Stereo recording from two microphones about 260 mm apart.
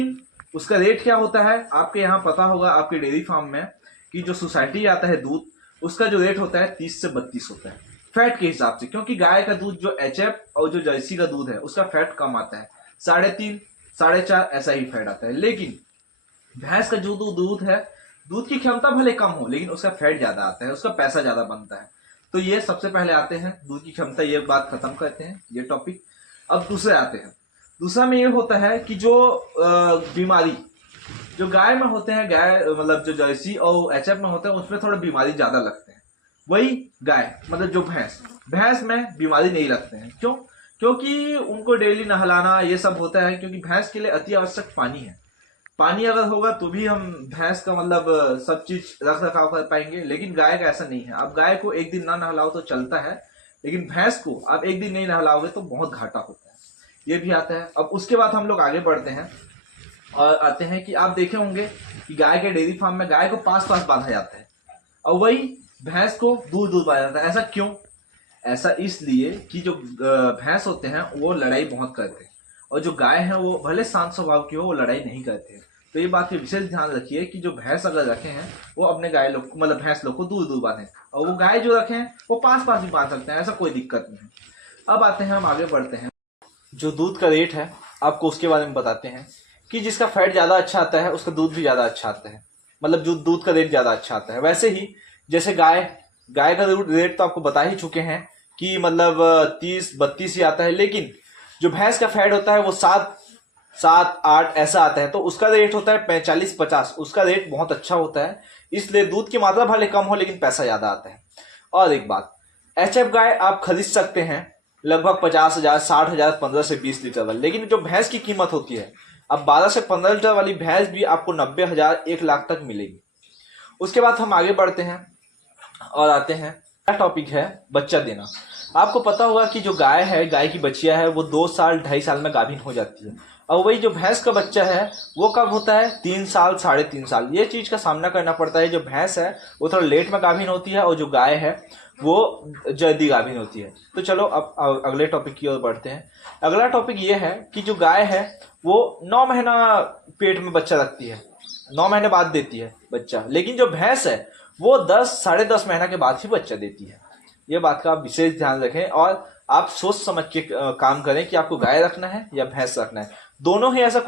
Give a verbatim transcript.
उसका रेट क्या होता है आपके यहाँ पता होगा, आपके डेयरी फार्म में कि जो सोसाइटी आता है दूध, उसका जो रेट होता है तीस से बत्तीस होता है फैट के हिसाब से, क्योंकि गाय का दूध जो एच एफ और जो जर्सी का दूध है उसका फैट कम आता है, साढ़े तीन साढ़े चार ऐसा ही फैट आता है। लेकिन भैंस का जो दूध है, दूध की क्षमता भले कम हो लेकिन उसका फैट ज्यादा आता है, उसका पैसा ज्यादा बनता है। तो ये सबसे पहले आते हैं दूध की क्षमता, ये बात खत्म करते हैं ये टॉपिक। अब दूसरे आते हैं, दूसरा में ये होता है कि जो बीमारी जो गाय में होते हैं, गाय मतलब जो जर्सी और एच एफ में होते हैं उसमें थोड़ा बीमारी ज्यादा लगते हैं। वही गाय मतलब जो भैंस भैंस में बीमारी नहीं लगते हैं। क्यों? क्योंकि उनको डेली नहलाना ये सब होता है, क्योंकि भैंस के लिए अति आवश्यक पानी है। पानी अगर होगा तो भी हम भैंस का मतलब सब चीज रख रखाव कर पाएंगे, लेकिन गाय का ऐसा नहीं है। आप गाय को एक दिन ना नहलाओ तो चलता है, लेकिन भैंस को आप एक दिन नहीं नहलाओगे तो बहुत घाटा होता है, ये भी आता है। अब उसके बाद हम लोग आगे बढ़ते हैं और आते हैं कि आप देखे होंगे कि गाय के डेयरी फार्म में गाय को पास पास बांधा जाता है और वही भैंस को दूर दूर बांधा जाता है। ऐसा क्यों? ऐसा इसलिए कि जो भैंस होते हैं वो लड़ाई बहुत करते हैं और जो गाय है वो भले शांत स्वभाव की हो, वो लड़ाई नहीं करते हैं। तो ये बात पे विशेष ध्यान रखिए कि जो भैंस अगर रखे हैं वो अपने गाय लोग मतलब भैंस लोग को दूर दूर बांधे, और वो गाय जो रखे हैं वो पास पास भी बांध सकते हैं, ऐसा कोई दिक्कत नहीं है। अब आते हैं, हम आगे बढ़ते हैं, जो दूध का रेट है आपको उसके बारे में बताते हैं कि जिसका फैट ज़्यादा अच्छा आता है उसका दूध भी ज़्यादा अच्छा आता है, मतलब जो दूध का रेट ज़्यादा अच्छा आता है। वैसे ही जैसे गाय गाय का रेट तो आपको बता ही चुके हैं कि मतलब तीस बत्तीस ही आता है, लेकिन जो भैंस का फैट होता है वो सात सात आठ ऐसा आता है, तो उसका रेट होता है पैंतालीस पचास। उसका रेट बहुत अच्छा होता है, इसलिए दूध की मात्रा भले कम हो लेकिन पैसा ज़्यादा आता है। और एक बात, एच एफ गाय आप खरीद सकते हैं लगभग पचास हजार साठ हजार पंद्रह से बीस लीटर वाली, लेकिन जो भैंस की कीमत होती है अब बारह से पंद्रह लीटर वाली भैंस भी आपको नब्बे हजार एक लाख तक मिलेगी। उसके बाद हम आगे बढ़ते हैं और आते हैं, क्या टॉपिक है बच्चा देना। आपको पता होगा कि जो गाय है, गाय की बच्चियां है वो दो साल ढाई साल में गाभिन हो जाती है, और वही जो भैंस का बच्चा है वो कब होता है तीन साल साढ़े तीन साल। ये चीज का सामना करना पड़ता है। जो भैंस है वो थोड़ा लेट में गाभिन होती है और जो गाय है वो जल्दी गाभिन होती है। तो चलो अब अगले टॉपिक की ओर बढ़ते हैं। अगला टॉपिक ये है कि जो गाय है वो नौ महीना पेट में बच्चा रखती है, नौ महीने बाद देती है बच्चा, लेकिन जो भैंस है वो दस साढ़े दस महीना के बाद ही बच्चा देती है। ये बात का आप विशेष ध्यान रखें और आप सोच समझ के काम करें कि आपको गाय रखना है या भैंस रखना है। दोनों ही ऐसा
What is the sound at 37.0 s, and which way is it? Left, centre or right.
A man's voice, left.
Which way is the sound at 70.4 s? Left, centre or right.
Left.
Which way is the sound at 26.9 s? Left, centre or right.
Left.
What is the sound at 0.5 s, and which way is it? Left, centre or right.
Speech, left.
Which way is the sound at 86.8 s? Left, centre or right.
Centre.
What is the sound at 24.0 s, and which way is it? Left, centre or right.
A man's voice, left.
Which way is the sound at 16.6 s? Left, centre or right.
Left.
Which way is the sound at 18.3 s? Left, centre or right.
Left.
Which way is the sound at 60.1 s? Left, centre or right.
Left.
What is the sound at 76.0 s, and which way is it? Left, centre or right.
Speech, left.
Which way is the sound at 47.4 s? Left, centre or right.
Left.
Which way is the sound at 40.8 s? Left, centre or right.
Left.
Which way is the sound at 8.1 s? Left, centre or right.
Left.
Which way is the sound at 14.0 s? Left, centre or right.
Left.